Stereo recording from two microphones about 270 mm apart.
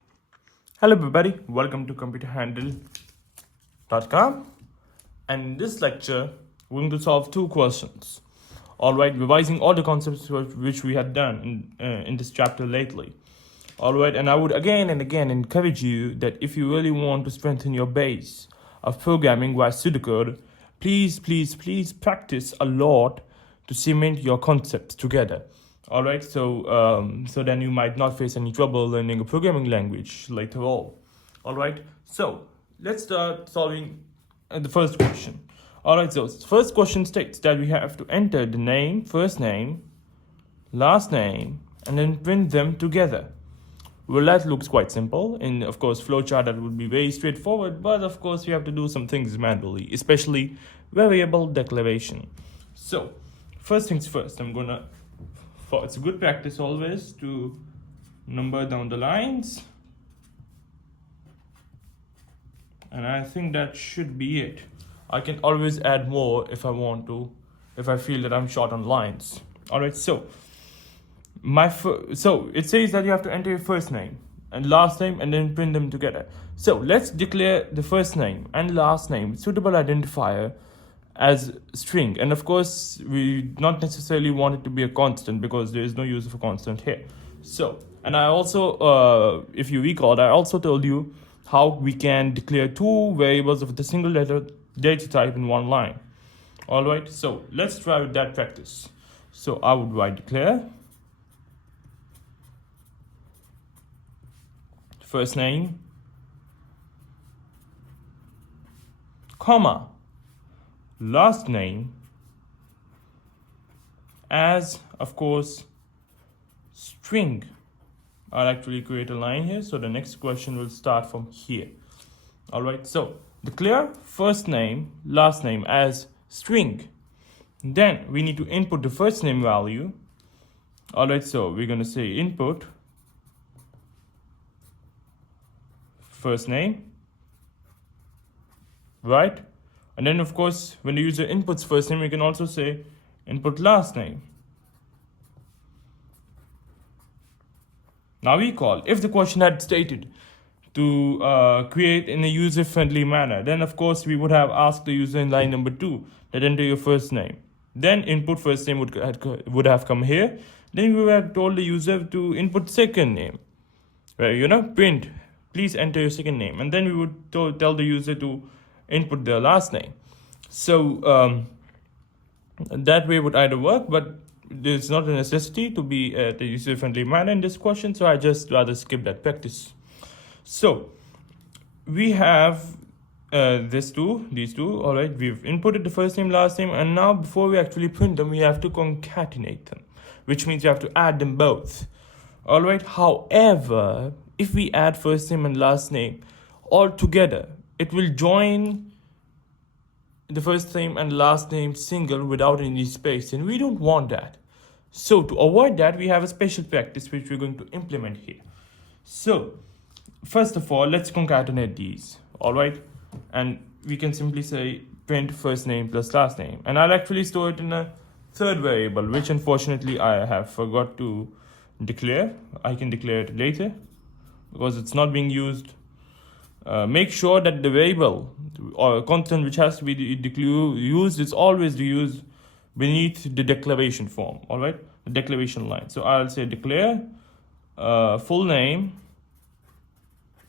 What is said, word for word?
Hello everybody, welcome to computer handle dot com, and in this lecture we're going to solve two questions. Alright, revising all the concepts which we had done in, uh, in this chapter lately. Alright, and I would again and again encourage you that if you really want to strengthen your base of programming via pseudocode, please, please, please practice a lot to cement your concepts together. All right, so um, so then you might not face any trouble learning a programming language later on. All right, so let's start solving uh, the first question. All right, so the first question states that we have to enter the name, first name, last name, and then print them together. Well, that looks quite simple. And of course, flowchart, that would be very straightforward. But of course, we have to do some things manually, especially variable declaration. So first things first, I'm gonna. For, it's a good practice always to number down the lines, and I think that should be it. I can always add more if I want to, if I feel that I'm short on lines. All right, so my so it says that you have to enter your first name and last name and then print them together. So let's declare the first name and last name suitable identifier as string, and of course we not necessarily want it to be a constant because there is no use of a constant here. So, and I also uh, if you recall, I also told you how we can declare two variables of the single letter data type in one line. All right, so let's try with that practice. So I would write declare first name, comma, last name as, of course, string. I'll actually create a line here, so the next question will start from here. All right, so declare first name, last name as string. Then we need to input the first name value. All right, so we're gonna say input first name, right? And then, of course, when the user inputs first name, we can also say input last name. Now recall, if the question had stated to uh, create in a user-friendly manner, then of course we would have asked the user in line number two that enter your first name. Then input first name would, would have come here. Then we would have told the user to input second name. Right, you know, print, please enter your second name. And then we would to tell the user to input their last name. So um, that way would either work, but there's not a necessity to be at a user-friendly manner in this question, so I just rather skip that practice. So we have uh, this two, these two, all right, we've inputted the first name, last name, and now before we actually print them, we have to concatenate them, which means you have to add them both. All right, however, if we add first name and last name all together, it will join the first name and last name single without any space, and we don't want that. So to avoid that, we have a special practice which we're going to implement here. So first of all, let's concatenate these, all right? And we can simply say print first name plus last name. And I'll actually store it in a third variable, which unfortunately I have forgot to declare. I can declare it later because it's not being used. Uh, make sure that the variable or constant which has to be used is always used beneath the declaration form, all right, the declaration line. So I'll say declare uh, full name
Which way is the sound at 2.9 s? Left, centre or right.
Centre.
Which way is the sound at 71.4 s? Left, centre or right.
Left.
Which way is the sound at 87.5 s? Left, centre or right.
Left.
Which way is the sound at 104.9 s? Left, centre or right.
Left.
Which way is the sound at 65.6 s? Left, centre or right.
Centre.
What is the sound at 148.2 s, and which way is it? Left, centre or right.
Speech, left.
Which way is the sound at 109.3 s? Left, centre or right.
Left.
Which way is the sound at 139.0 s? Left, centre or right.
Left.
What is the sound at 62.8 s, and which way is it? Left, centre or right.
Speech, left.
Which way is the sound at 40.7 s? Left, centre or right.
Left.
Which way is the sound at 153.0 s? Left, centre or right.
Left.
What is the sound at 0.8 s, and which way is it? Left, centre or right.
A man's voice, centre.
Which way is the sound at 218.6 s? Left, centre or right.
Centre.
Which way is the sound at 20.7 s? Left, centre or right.
Left.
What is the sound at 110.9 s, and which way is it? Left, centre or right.
Speech, left.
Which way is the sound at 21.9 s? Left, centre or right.
Left.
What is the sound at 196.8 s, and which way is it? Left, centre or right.
Speech, left.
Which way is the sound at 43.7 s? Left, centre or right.
Left.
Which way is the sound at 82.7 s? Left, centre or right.
Centre.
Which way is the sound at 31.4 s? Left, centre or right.
Centre.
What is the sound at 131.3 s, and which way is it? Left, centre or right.
Speech, left.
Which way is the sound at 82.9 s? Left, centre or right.
Centre.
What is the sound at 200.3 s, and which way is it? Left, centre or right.
Speech, centre.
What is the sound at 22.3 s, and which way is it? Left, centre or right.
Speech, left.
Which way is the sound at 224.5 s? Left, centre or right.
Left.